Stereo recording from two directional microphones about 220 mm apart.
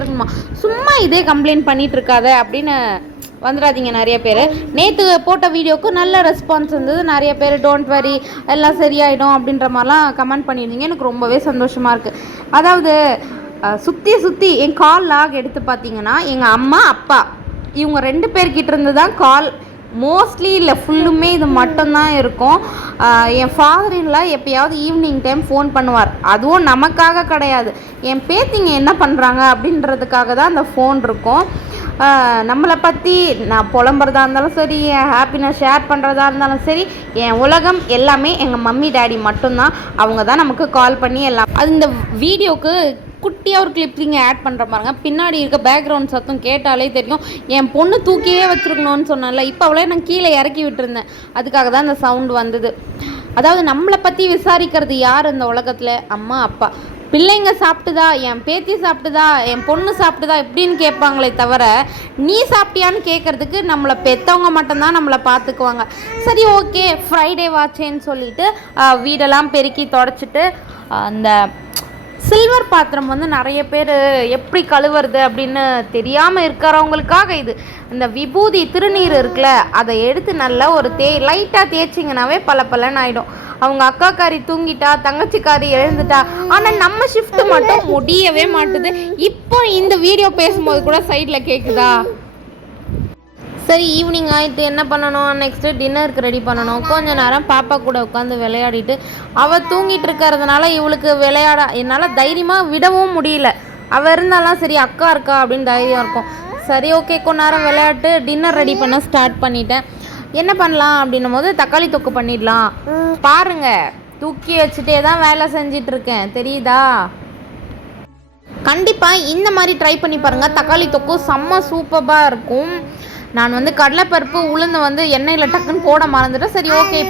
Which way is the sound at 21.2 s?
10° right (ahead or behind).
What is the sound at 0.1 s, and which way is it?
A woman's voice, 15° right (ahead or behind).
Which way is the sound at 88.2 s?
30° right (ahead or behind).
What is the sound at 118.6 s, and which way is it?
A woman's voice, 20° right (ahead or behind).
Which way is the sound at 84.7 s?
10° right (ahead or behind).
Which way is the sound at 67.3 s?
5° right (ahead or behind).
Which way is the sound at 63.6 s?
20° right (ahead or behind).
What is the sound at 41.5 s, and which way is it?
A woman's voice, 25° right (ahead or behind).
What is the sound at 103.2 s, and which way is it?
A woman's voice, 10° right (ahead or behind).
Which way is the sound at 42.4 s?
25° right (ahead or behind).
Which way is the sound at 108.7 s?
25° right (ahead or behind).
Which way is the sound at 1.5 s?
30° right (ahead or behind).